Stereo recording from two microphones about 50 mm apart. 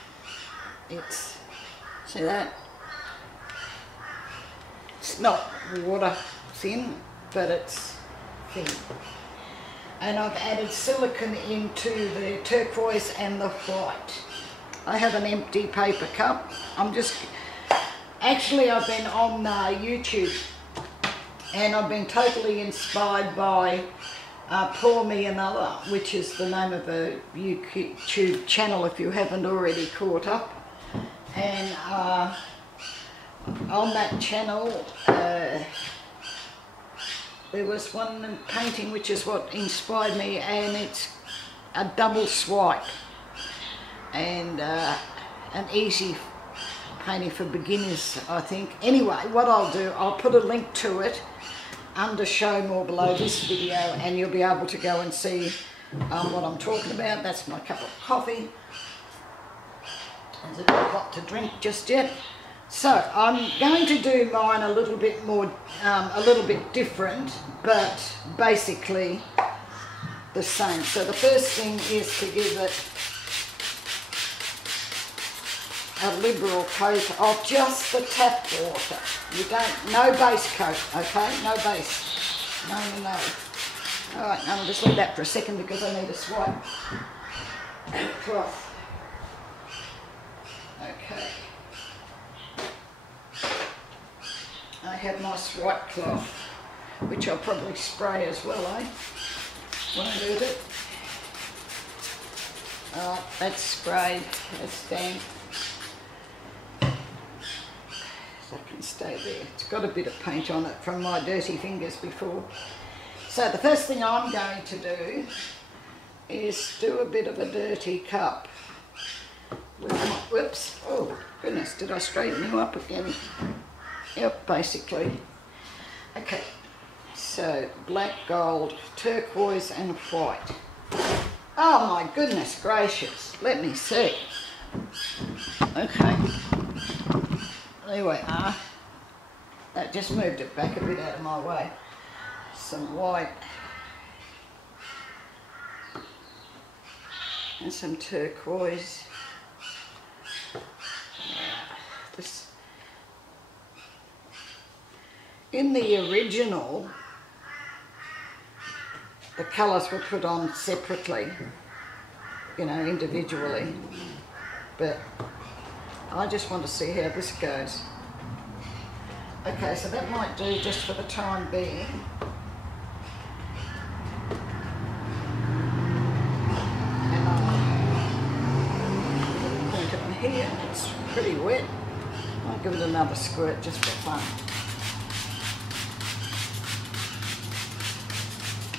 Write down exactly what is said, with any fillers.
It's, see that? It's not water thin, but it's thin. And I've added silicone into the turquoise and the white. I have an empty paper cup. I'm just, actually I've been on uh, YouTube and I've been totally inspired by uh, Pour Me Another, which is the name of a YouTube channel if you haven't already caught up. And uh, on that channel uh, there was one painting which is what inspired me, and it's a double swipe and uh, an easy painting for beginners, I think. Anyway, what I'll do, I'll put a link to it under show more below this video, and you'll be able to go and see um, what I'm talking about. That's my cup of coffee. There's a bit hot to drink just yet. So I'm going to do mine a little bit more, um, a little bit different, but basically the same. So the first thing is to give it a liberal coat of just the tap water. You don't, no base coat, okay? No base. No, no, no. All right, now I'll just leave that for a second because I need a swipe and a cloth. Okay. I have my swipe cloth, which I'll probably spray as well, eh? When I do it. Alright, that's sprayed, that's damp. That can stay there. It's got a bit of paint on it from my dirty fingers before. So the first thing I'm going to do is do a bit of a dirty cup. With my, whoops, oh goodness, did I straighten you up again? Yep, basically. Okay, so black, gold, turquoise and white. Oh my goodness gracious, let me see. Okay, there we are. That just moved it back a bit out of my way. Some white and some turquoise. This, in the original, the colours were put on separately, you know, individually, but I just want to see how this goes. Okay, so that might do just for the time being. And I'll point it on here, it's pretty wet. I'll give it another squirt just for fun.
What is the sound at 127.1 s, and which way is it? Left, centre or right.
Speech, centre.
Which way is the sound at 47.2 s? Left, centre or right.
Centre.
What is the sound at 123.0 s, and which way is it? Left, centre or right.
A man's voice, centre.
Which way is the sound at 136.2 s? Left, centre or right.
Centre.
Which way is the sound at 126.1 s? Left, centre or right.
Centre.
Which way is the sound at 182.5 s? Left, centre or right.
Centre.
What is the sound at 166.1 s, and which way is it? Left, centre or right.
Speech, centre.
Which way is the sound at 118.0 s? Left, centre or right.
Centre.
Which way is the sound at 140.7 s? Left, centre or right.
Centre.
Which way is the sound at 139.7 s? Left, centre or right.
Left.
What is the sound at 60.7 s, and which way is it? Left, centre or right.
Speech, centre.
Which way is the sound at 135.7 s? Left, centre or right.
Centre.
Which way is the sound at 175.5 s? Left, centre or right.
Centre.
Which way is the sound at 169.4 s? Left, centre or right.
Centre.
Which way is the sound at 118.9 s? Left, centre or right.
Centre.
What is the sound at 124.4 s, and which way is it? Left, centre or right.
Speech, left.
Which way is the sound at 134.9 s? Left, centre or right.
Centre.